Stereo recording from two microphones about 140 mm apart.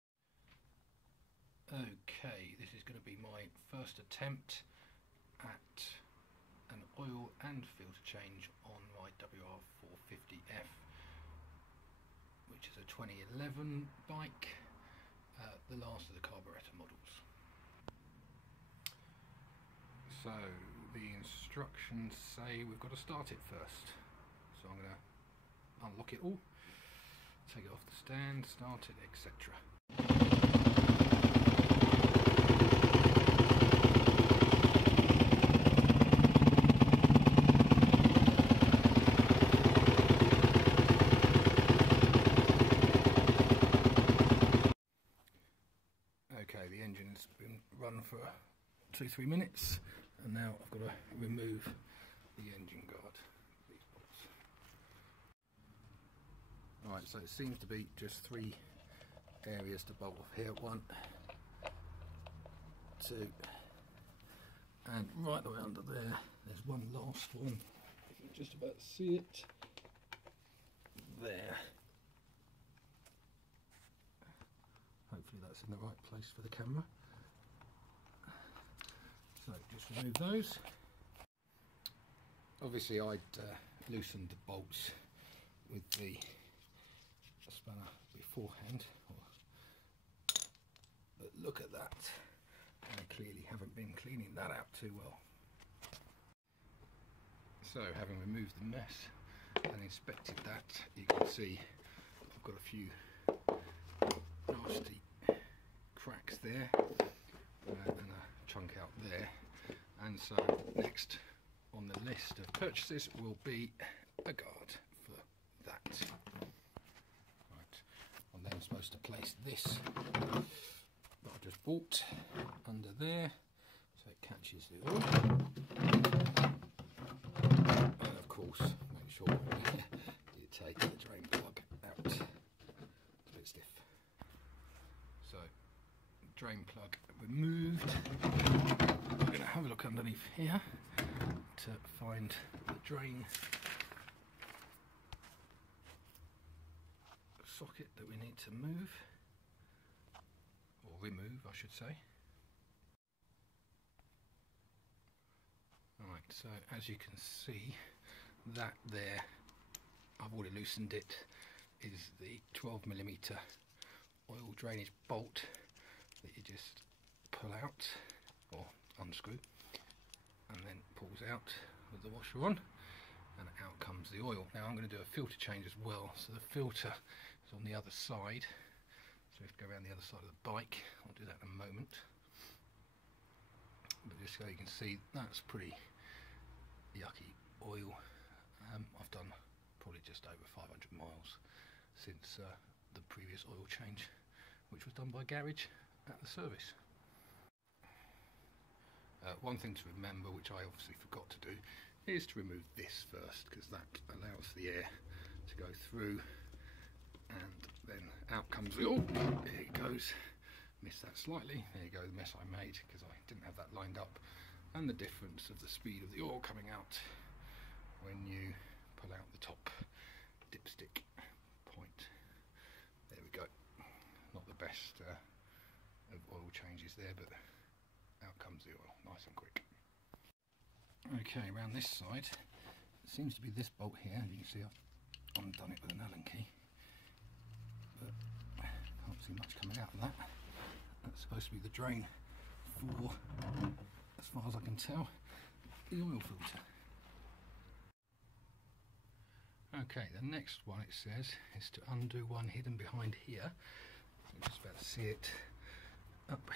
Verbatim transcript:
Okay, this is going to be my first attempt at an oil and filter change on my W R four fifty F, which is a twenty eleven bike, uh, the last of the carburettor models. So the instructions say we've got to start it first, so I'm going to unlock it all, take it off the stand, start it, et cetera. Okay, the engine's been run for two, three minutes, and now I've got to remove the engine guard, these bolts. Alright, so it seems to be just three areas to bolt off here. One, two, and right the way under there, there's one last one. You can just about see it there. Hopefully that's in the right place for the camera. So just remove those. Obviously I'd uh, loosened the bolts with the spanner beforehand, but look at that. I clearly haven't been cleaning that out too well. So having removed the mess and inspected that, you can see I've got a few nasty cracks there uh, and a chunk out there, and so next on the list of purchases will be a guard for that. Right, I'm then supposed to place this that I've just bought under there so it catches the oil, and of course make sure you take the drain plug out. It's a bit stiff. So, drain plug removed. We're going to have a look underneath here to find the drain socket that we need to move, or remove I should say. Alright, so as you can see, that there, I've already loosened it, is the twelve millimeter oil drainage bolt that you just pull out or unscrew and then pulls out with the washer on, and out comes the oil. Now I'm going to do a filter change as well, so the filter is on the other side, so we have to go around the other side of the bike. I'll do that in a moment, but just so you can see, that's pretty yucky oil. um, I've done probably just over five hundred miles since uh, the previous oil change, which was done by garage at the service. Uh, one thing to remember, which I obviously forgot to do, is to remove this first, because that allows the air to go through, and then out comes the, oh, there it goes, missed that slightly, there you go, the mess I made because I didn't have that lined up, and the difference of the speed of the oil coming out when you pull out the top dipstick point. There we go. Not the best uh, of oil changes there, but out comes the oil, nice and quick. Okay, around this side, it seems to be this bolt here. You can see I've undone it with an Allen key, but I can't see much coming out of that. That's supposed to be the drain for, as far as I can tell, the oil filter. Okay, the next one it says is to undo one hidden behind here. I'm just about to see it up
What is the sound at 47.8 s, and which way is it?
Speech, 25° right (ahead or behind).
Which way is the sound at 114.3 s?
20° right (ahead or behind).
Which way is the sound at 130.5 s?
30° right (ahead or behind).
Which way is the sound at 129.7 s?
40° right (ahead or behind).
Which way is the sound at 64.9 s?
25° right (ahead or behind).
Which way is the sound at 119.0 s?
35° right (ahead or behind).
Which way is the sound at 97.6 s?
10° right (ahead or behind).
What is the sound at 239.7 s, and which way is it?
Speech, 20° right (ahead or behind).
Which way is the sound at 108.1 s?
20° right (ahead or behind).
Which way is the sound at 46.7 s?
20° right (ahead or behind).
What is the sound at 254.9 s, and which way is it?
Speech, 5° left (ahead or behind).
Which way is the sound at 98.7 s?
Centre (ahead or behind).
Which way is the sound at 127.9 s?
35° right (ahead or behind).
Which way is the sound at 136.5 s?
10° right (ahead or behind).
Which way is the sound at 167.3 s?
5° right (ahead or behind).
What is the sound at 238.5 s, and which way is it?
Dog, 15° right (ahead or behind).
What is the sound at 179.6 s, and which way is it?
Speech, 5° right (ahead or behind).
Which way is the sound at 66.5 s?
50° right (ahead or behind).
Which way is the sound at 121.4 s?
30° right (ahead or behind).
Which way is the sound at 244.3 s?
15° right (ahead or behind).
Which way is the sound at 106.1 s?
15° right (ahead or behind).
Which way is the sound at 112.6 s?
10° right (ahead or behind).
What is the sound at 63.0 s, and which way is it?
Speech, 20° right (ahead or behind).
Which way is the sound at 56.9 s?
30° right (ahead or behind).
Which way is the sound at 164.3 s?
5° right (ahead or behind).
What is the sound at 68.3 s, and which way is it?
Speech, 65° right (ahead or behind).